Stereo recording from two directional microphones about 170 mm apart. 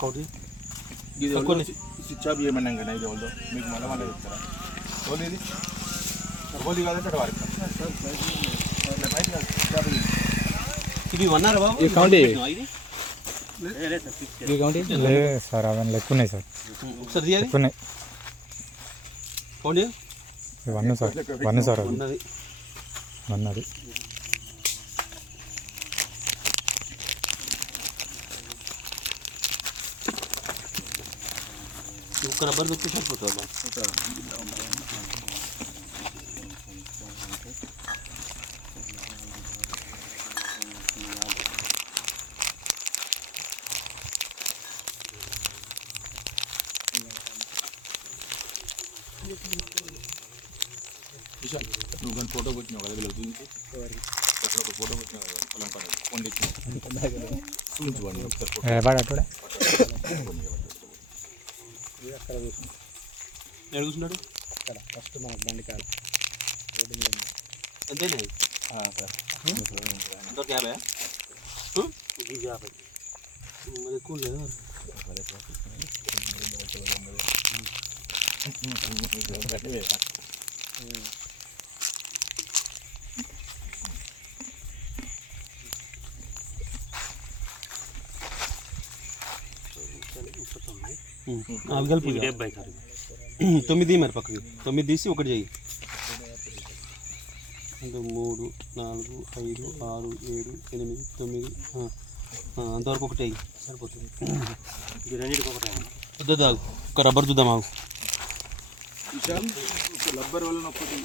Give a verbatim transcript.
เขาดิคนนี้สิจ้าบีมันนั่งกันไอ้เดี๋ยวเดี๋ยวมีกูมาแล้วมาเลยจ้ะคนนี้ดิคนนี้ก็ได้จัดวาร์กकिती होणार बाबा अकाउंट आहे अकाउंट आहे ले सर आपण लेखू नाही सर सर दिया लेखू नाही कोण आहे वन्नु सर वन्नु सर वन्नदी वन्नदी ఒక రబ్బర్ దొక్కి సరిపోతుంది బాబా నువ్వు కానీ ఫోటో కొట్టినావు కదా వీళ్ళకి చూపించి ఒక ఫోటో కొట్టినావు కదా పొలం పడ ఫోన్ తెచ్చి చూపించుకోండి ఒకసారి ఎక్కడ కూర్చున్నాడు అక్కడ ఫస్ట్ మన బండి కాడ రోడ్డు మీద అంతేనా సార్ అంత యాభై యాభై మరి ఎక్కువ లేదు తొమ్మిది మరి పక్కకి తొమ్మిది తీసి ఒకటి చెయ్యి మూడు నాలుగు ఐదు ఆరు ఏడు ఎనిమిది తొమ్మిది అంతవరకు ఒకటి అయ్యి సరిపోతుంది వద్దు ఒక రబ్బర్ చూద్దాం ఆగు రబ్బర్ వల్ల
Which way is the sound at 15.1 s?
15° right (ahead or behind).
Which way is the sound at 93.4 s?
50° right (ahead or behind).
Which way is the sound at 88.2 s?
Centre (ahead or behind).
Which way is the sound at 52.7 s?
30° left (ahead or behind).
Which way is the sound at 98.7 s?
45° right (ahead or behind).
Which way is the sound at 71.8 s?
50° right (ahead or behind).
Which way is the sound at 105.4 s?
40° right (ahead or behind).